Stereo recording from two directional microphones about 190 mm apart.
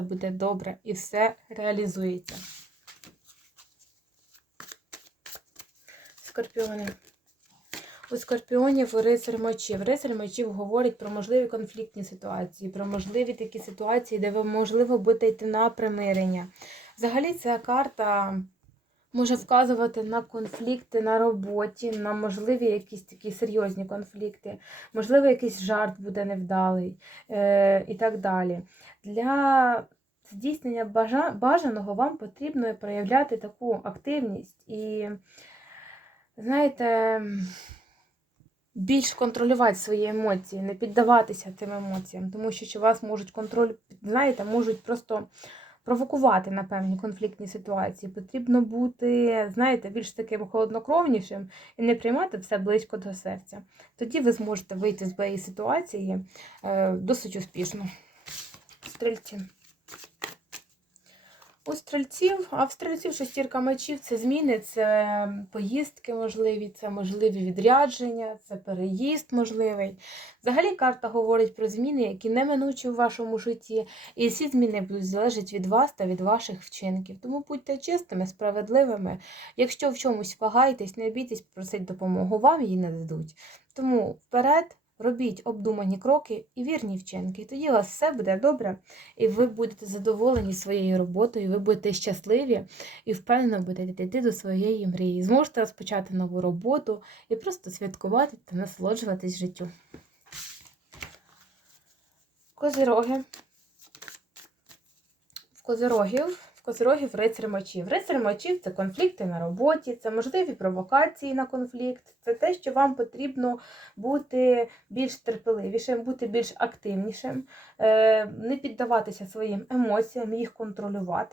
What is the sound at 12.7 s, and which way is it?
Speech, 35° right (ahead or behind).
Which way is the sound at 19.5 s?
25° right (ahead or behind).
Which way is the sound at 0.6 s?
55° right (ahead or behind).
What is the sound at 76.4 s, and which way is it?
A woman's voice, 60° right (ahead or behind).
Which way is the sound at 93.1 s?
75° right (ahead or behind).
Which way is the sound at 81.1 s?
30° right (ahead or behind).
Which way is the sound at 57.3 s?
50° right (ahead or behind).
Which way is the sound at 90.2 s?
50° right (ahead or behind).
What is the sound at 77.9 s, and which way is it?
Speech, 35° right (ahead or behind).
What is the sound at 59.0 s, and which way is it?
Speech, 20° right (ahead or behind).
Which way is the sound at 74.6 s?
55° right (ahead or behind).